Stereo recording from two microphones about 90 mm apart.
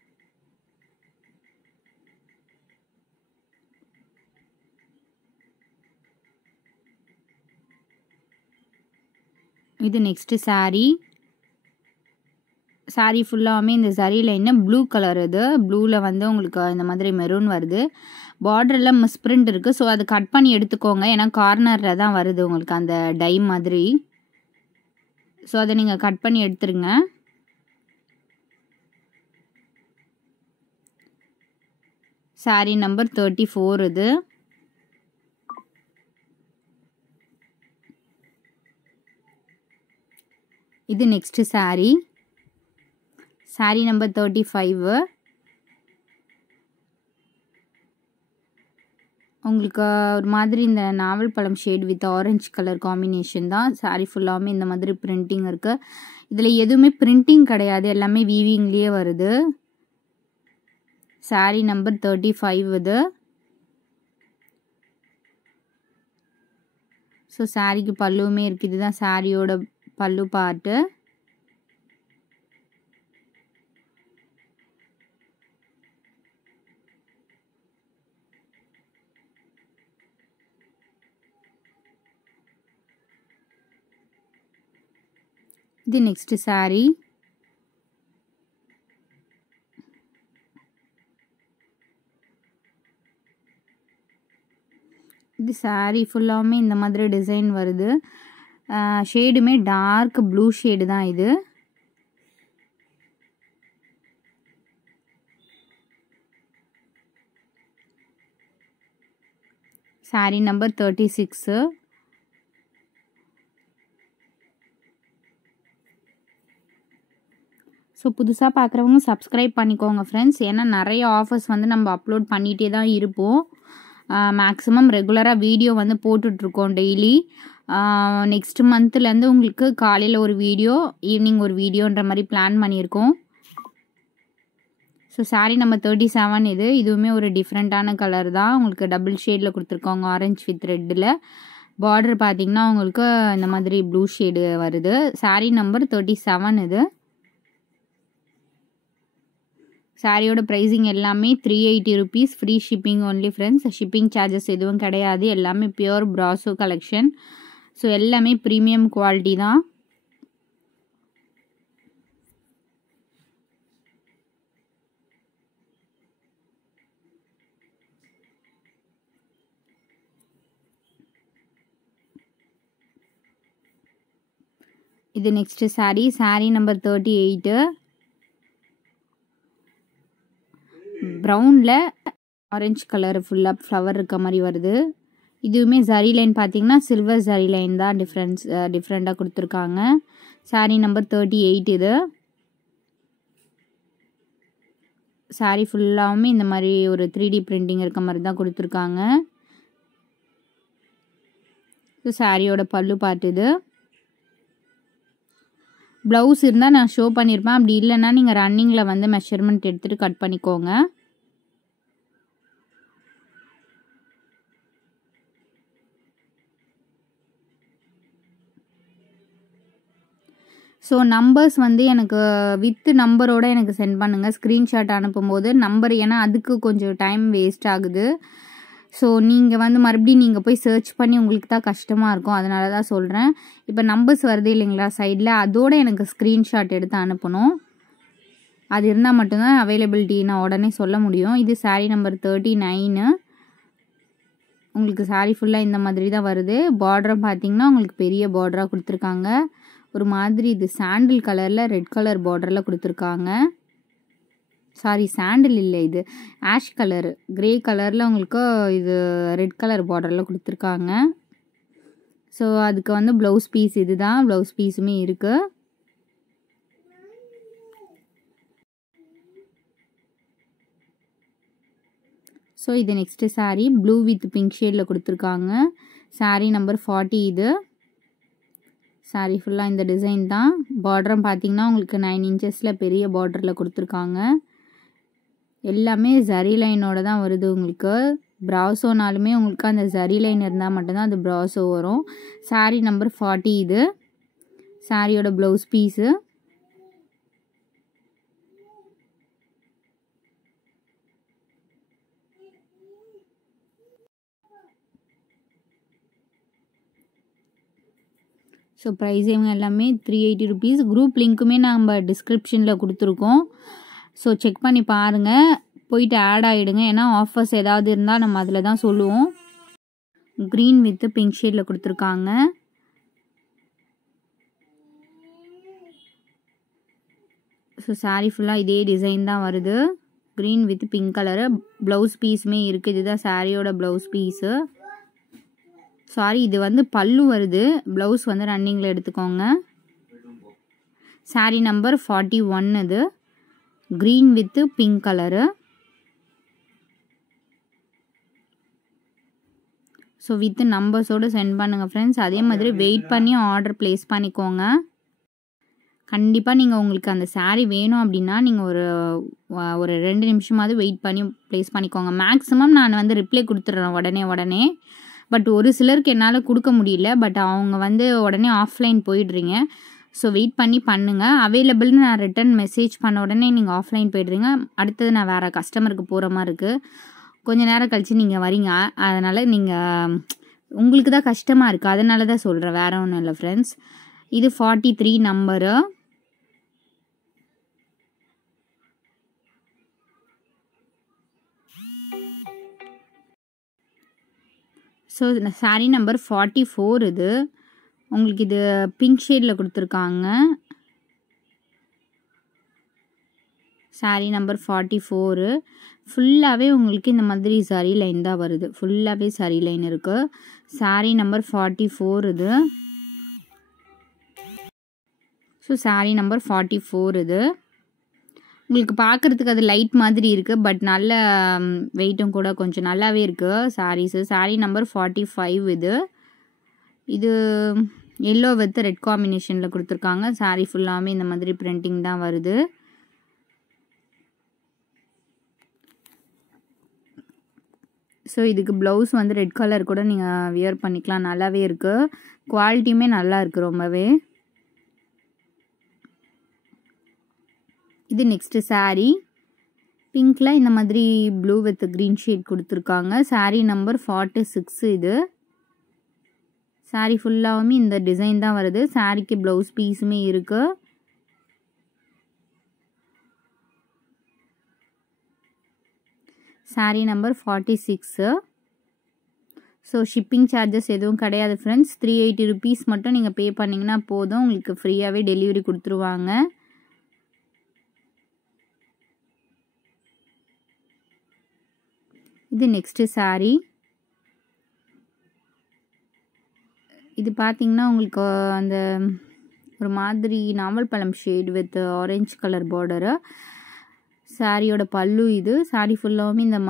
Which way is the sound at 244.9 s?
45° left (ahead or behind).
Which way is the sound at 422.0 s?
45° left (ahead or behind).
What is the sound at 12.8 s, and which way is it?
A woman's voice, 40° left (ahead or behind).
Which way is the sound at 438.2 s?
30° left (ahead or behind).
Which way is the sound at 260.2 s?
50° left (ahead or behind).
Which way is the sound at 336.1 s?
35° left (ahead or behind).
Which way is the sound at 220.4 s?
45° left (ahead or behind).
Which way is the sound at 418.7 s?
50° left (ahead or behind).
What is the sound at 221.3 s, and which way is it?
A woman's voice, 45° left (ahead or behind).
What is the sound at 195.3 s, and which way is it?
Speech, 45° left (ahead or behind).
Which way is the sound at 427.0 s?
40° left (ahead or behind).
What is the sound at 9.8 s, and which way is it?
A woman's voice, 40° left (ahead or behind).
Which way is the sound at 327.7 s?
35° left (ahead or behind).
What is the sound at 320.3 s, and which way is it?
Speech, 30° left (ahead or behind).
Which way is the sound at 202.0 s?
50° left (ahead or behind).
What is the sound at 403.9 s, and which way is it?
Speech, 40° left (ahead or behind).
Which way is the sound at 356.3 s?
40° left (ahead or behind).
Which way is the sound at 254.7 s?
50° left (ahead or behind).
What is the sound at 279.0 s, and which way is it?
Speech, 55° left (ahead or behind).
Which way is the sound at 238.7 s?
40° left (ahead or behind).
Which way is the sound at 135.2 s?
45° left (ahead or behind).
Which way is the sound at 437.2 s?
45° left (ahead or behind).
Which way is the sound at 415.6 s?
45° left (ahead or behind).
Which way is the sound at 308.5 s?
60° left (ahead or behind).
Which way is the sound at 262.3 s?
50° left (ahead or behind).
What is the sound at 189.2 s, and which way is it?
Speech, 45° left (ahead or behind).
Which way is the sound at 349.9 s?
40° left (ahead or behind).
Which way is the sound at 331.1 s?
30° left (ahead or behind).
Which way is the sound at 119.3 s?
45° left (ahead or behind).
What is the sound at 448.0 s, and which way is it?
A woman's voice, 35° left (ahead or behind).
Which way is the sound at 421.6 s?
30° left (ahead or behind).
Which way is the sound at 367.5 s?
30° left (ahead or behind).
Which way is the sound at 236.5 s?
45° left (ahead or behind).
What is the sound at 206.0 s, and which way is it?
Speech, 50° left (ahead or behind).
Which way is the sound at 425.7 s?
40° left (ahead or behind).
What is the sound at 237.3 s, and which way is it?
Speech, 25° left (ahead or behind).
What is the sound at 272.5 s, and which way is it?
Speech, 60° left (ahead or behind).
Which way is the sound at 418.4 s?
45° left (ahead or behind).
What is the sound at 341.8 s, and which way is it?
A woman's voice, 35° left (ahead or behind).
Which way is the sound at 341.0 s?
35° left (ahead or behind).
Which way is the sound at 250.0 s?
35° left (ahead or behind).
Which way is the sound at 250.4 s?
50° left (ahead or behind).